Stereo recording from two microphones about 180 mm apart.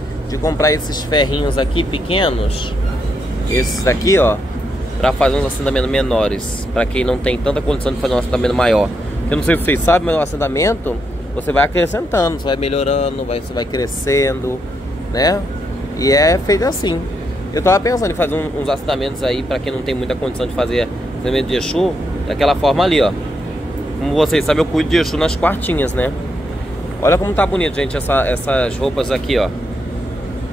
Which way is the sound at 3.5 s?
15° left (ahead or behind).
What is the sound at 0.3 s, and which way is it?
Speech, 20° left (ahead or behind).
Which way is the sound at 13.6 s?
20° left (ahead or behind).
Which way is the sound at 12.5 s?
35° left (ahead or behind).